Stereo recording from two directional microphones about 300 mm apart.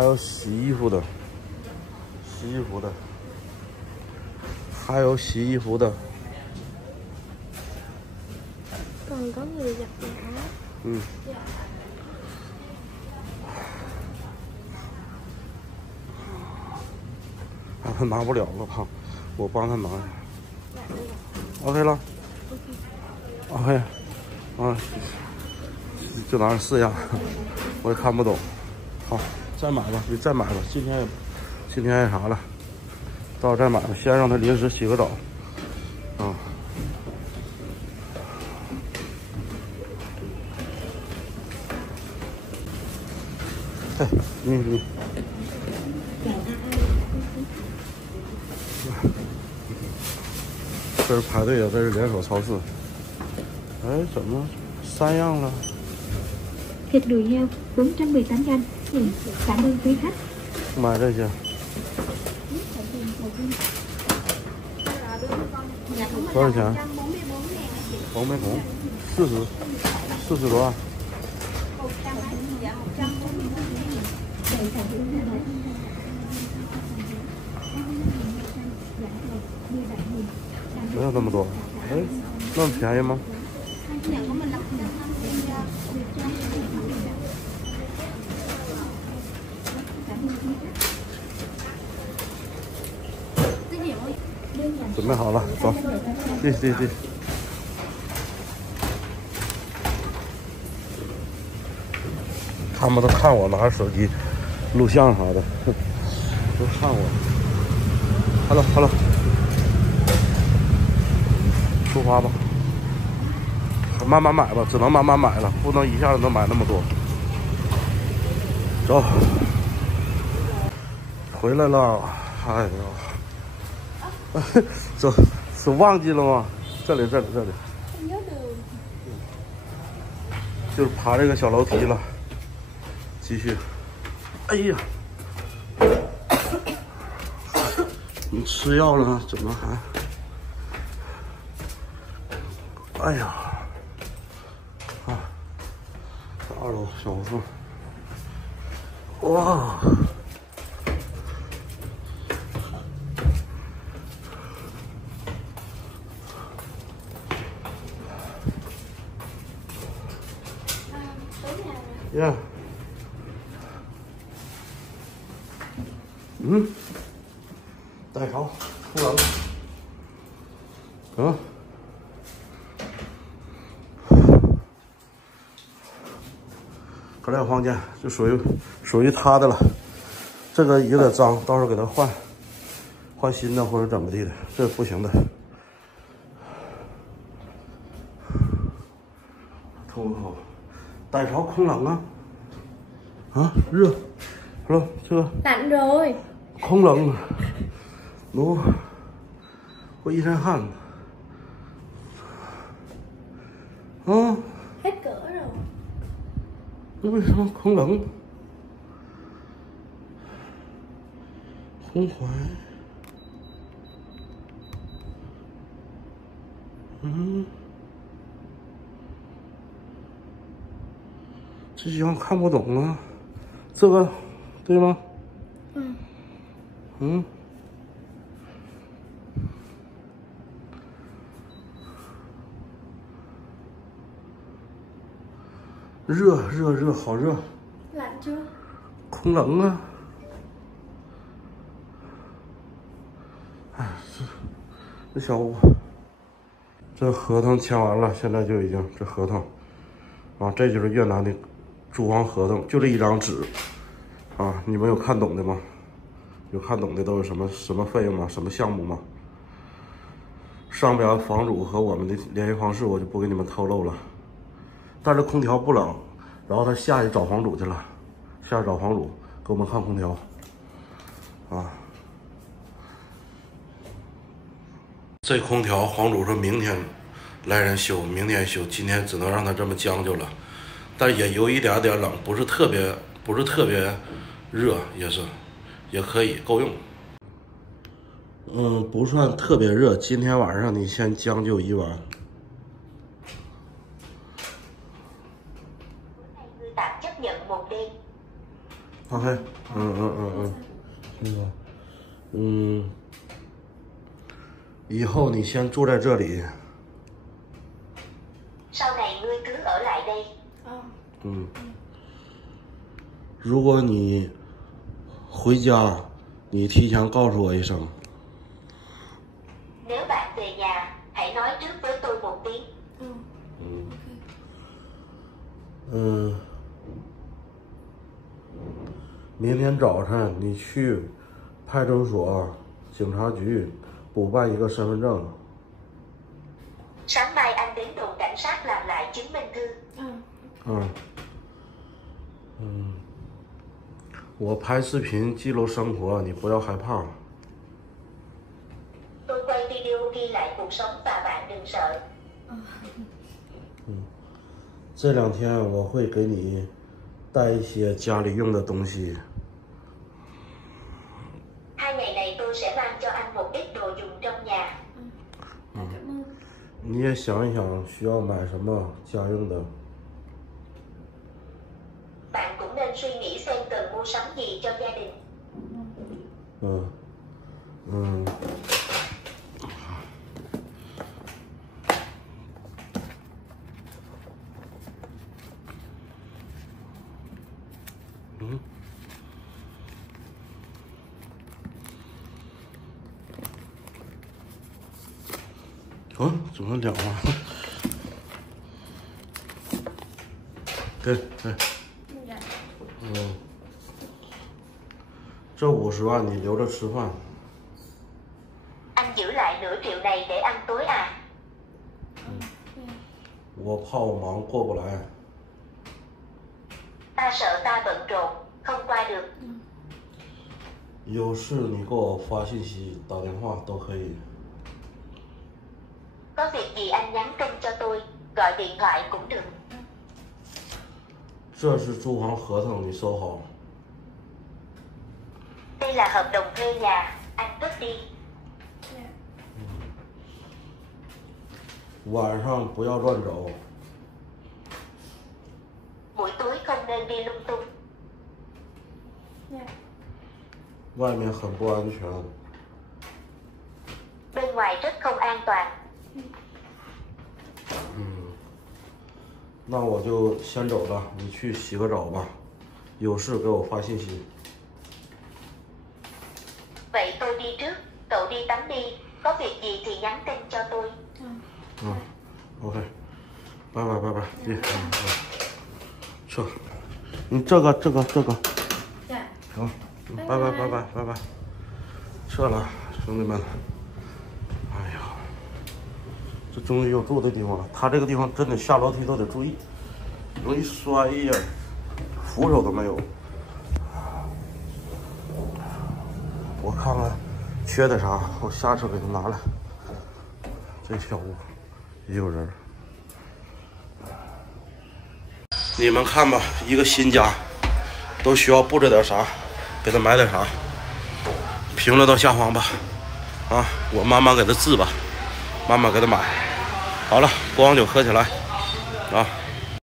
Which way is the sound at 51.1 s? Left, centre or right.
Centre.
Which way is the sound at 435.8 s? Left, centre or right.
Centre.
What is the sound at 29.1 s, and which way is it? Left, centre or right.
Speech, centre.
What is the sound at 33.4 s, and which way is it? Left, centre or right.
Speech, centre.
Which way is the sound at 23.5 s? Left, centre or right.
Centre.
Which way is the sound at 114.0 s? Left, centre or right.
Centre.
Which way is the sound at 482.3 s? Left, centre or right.
Centre.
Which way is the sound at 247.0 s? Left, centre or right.
Centre.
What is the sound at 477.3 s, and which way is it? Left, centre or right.
Speech, centre.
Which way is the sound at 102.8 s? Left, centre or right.
Centre.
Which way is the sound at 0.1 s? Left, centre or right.
Centre.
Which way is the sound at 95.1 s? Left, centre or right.
Centre.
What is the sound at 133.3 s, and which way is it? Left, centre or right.
Speech, centre.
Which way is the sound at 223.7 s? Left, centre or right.
Centre.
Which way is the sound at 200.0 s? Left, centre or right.
Centre.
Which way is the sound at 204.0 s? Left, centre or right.
Centre.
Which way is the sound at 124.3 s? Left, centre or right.
Centre.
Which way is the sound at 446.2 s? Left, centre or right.
Centre.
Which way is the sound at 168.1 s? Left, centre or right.
Centre.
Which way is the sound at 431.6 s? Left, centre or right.
Centre.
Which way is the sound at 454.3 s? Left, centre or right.
Centre.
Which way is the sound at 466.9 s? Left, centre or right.
Centre.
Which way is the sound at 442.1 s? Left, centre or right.
Centre.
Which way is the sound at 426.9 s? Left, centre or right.
Centre.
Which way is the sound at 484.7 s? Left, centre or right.
Centre.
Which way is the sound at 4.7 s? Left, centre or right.
Centre.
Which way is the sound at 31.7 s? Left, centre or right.
Centre.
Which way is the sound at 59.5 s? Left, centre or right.
Centre.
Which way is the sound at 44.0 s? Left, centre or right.
Centre.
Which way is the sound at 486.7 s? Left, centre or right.
Centre.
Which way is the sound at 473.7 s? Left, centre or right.
Centre.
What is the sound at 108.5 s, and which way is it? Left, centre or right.
Speech, centre.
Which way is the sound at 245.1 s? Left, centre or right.
Centre.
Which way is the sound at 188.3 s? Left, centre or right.
Centre.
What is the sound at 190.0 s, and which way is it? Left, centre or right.
A man's voice, centre.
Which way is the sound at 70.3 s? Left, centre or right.
Centre.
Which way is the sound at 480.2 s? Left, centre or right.
Centre.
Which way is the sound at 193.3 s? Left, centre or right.
Right.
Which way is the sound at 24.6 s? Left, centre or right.
Centre.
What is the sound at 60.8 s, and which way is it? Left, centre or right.
Speech, centre.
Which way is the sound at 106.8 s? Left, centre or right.
Centre.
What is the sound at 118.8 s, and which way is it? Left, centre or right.
Speech, centre.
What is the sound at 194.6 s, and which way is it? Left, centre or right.
A man's voice, centre.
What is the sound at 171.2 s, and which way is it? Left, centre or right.
Speech, centre.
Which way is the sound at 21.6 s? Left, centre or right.
Centre.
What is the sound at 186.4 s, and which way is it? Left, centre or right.
Gasp, centre.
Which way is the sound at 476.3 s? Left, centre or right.
Centre.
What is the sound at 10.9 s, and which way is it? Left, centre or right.
A man's voice, centre.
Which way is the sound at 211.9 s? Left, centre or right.
Centre.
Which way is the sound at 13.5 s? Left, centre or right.
Centre.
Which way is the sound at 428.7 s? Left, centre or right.
Centre.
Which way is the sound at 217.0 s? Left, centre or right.
Centre.